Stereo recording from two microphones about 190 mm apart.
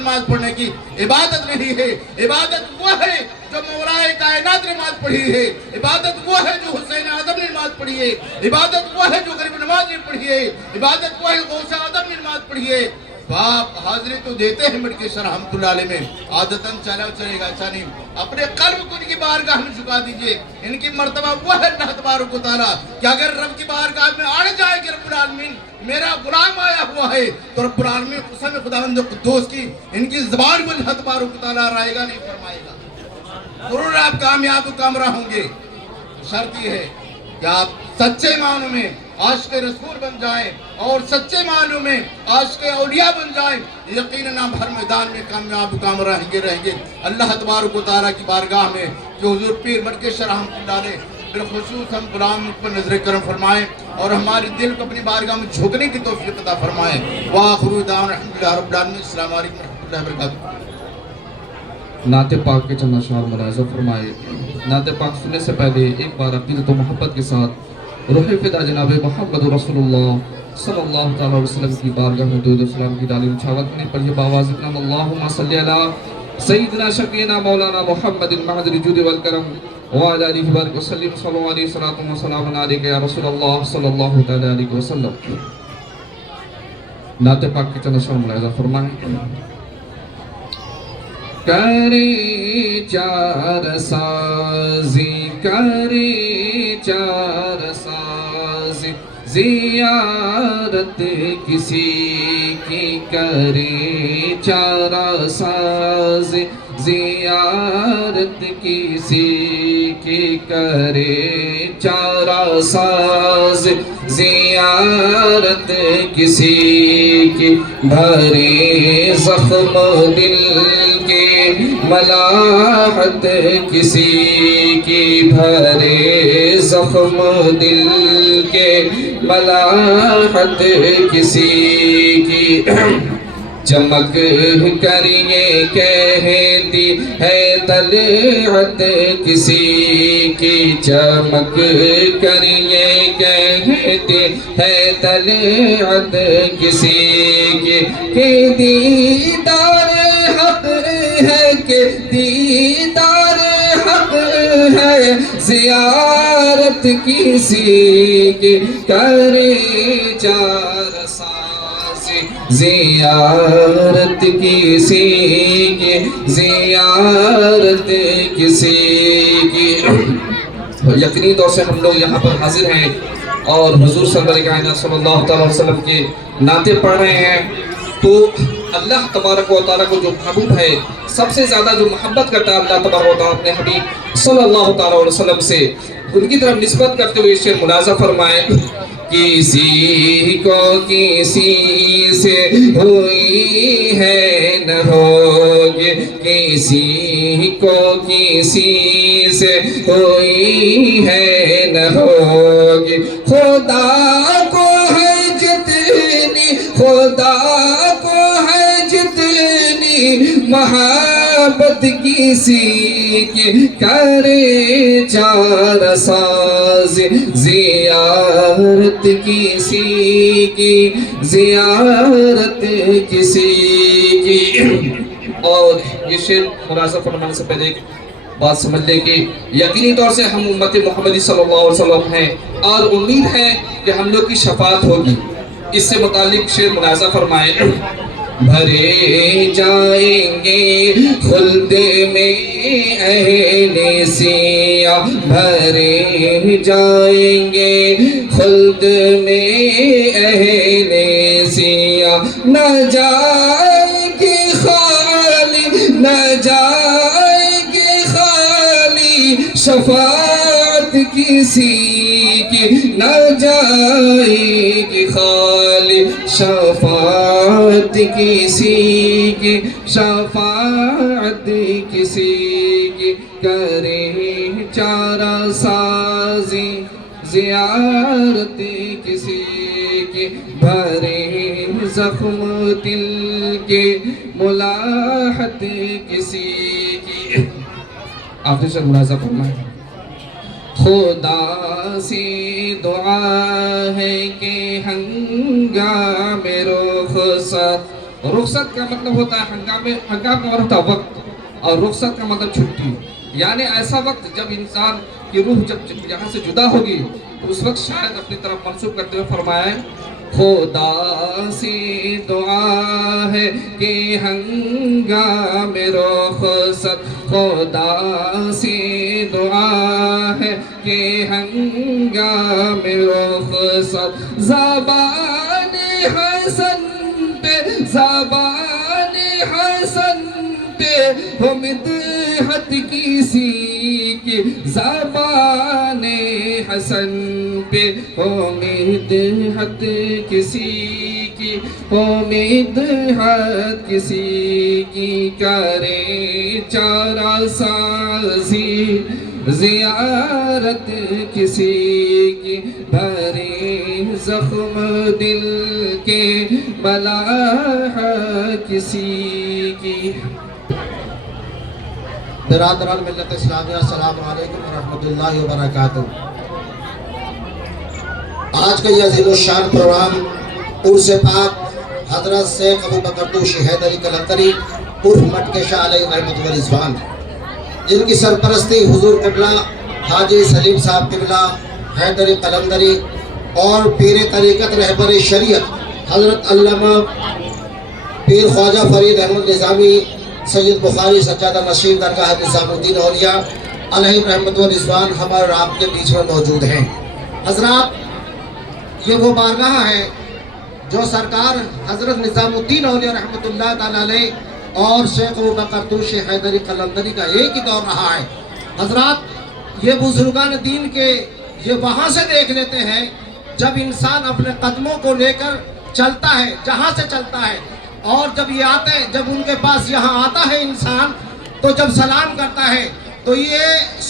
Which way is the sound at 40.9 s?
60° left (ahead or behind).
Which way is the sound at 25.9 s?
65° left (ahead or behind).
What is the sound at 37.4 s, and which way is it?
A man's voice, 65° left (ahead or behind).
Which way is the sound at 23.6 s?
60° left (ahead or behind).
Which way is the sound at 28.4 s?
65° left (ahead or behind).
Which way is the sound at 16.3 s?
60° left (ahead or behind).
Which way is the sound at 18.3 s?
60° left (ahead or behind).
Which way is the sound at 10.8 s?
60° left (ahead or behind).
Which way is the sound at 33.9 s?
65° left (ahead or behind).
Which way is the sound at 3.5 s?
60° left (ahead or behind).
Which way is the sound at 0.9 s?
60° left (ahead or behind).